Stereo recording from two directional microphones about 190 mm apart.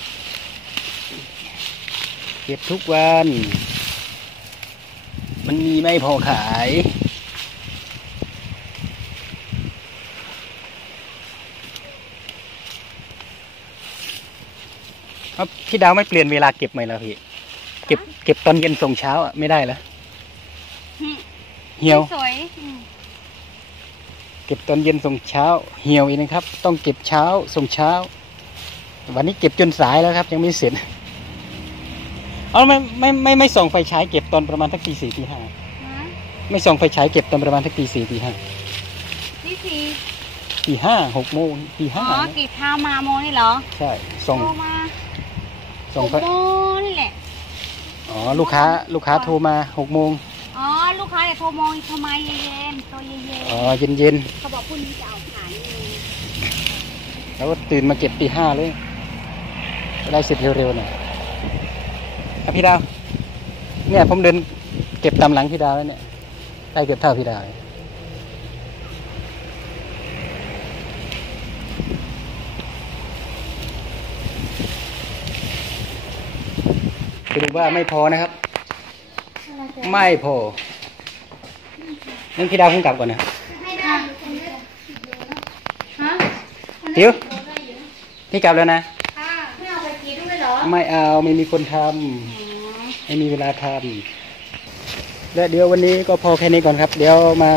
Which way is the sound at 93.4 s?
10° left (ahead or behind).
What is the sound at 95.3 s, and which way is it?
Speech, 15° left (ahead or behind).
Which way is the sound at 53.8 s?
25° left (ahead or behind).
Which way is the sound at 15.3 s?
10° left (ahead or behind).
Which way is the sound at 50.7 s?
25° right (ahead or behind).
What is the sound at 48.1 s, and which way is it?
Speech, 5° left (ahead or behind).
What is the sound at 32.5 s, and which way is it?
A man's voice, 30° left (ahead or behind).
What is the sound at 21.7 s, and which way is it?
Speech, 25° left (ahead or behind).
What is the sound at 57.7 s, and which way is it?
Speech, 20° left (ahead or behind).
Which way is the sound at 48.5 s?
20° left (ahead or behind).